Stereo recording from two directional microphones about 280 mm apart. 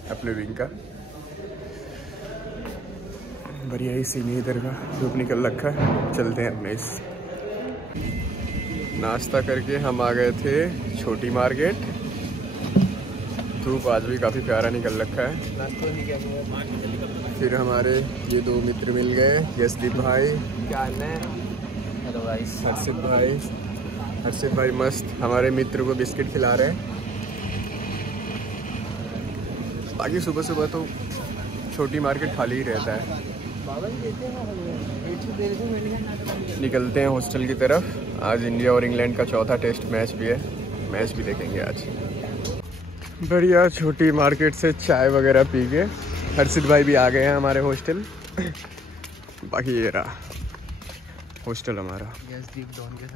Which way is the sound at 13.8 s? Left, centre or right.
Centre.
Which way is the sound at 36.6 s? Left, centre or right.
Centre.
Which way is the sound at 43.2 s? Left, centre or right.
Centre.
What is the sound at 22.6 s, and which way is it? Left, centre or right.
Speech, centre.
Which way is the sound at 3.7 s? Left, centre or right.
Centre.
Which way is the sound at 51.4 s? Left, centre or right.
Centre.